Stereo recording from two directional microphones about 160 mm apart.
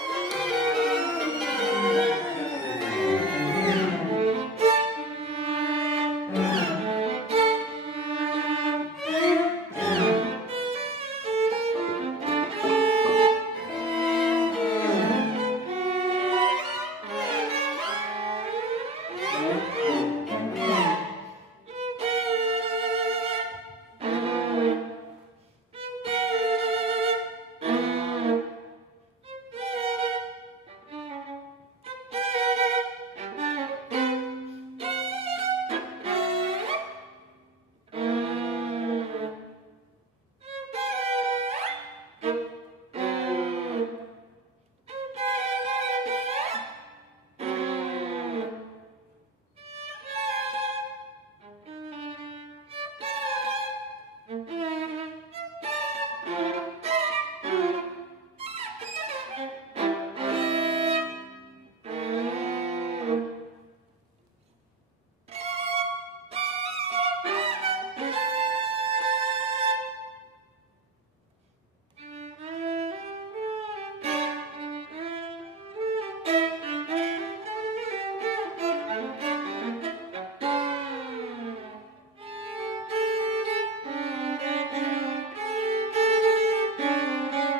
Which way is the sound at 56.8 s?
40° right (ahead or behind).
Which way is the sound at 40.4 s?
40° right (ahead or behind).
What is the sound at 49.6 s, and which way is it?
Violin, 40° right (ahead or behind).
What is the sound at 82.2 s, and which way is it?
Violin, 35° right (ahead or behind).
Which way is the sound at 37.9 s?
40° right (ahead or behind).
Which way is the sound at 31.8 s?
40° right (ahead or behind).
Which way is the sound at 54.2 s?
40° right (ahead or behind).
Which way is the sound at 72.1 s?
40° right (ahead or behind).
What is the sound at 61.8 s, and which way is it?
Music, 40° right (ahead or behind).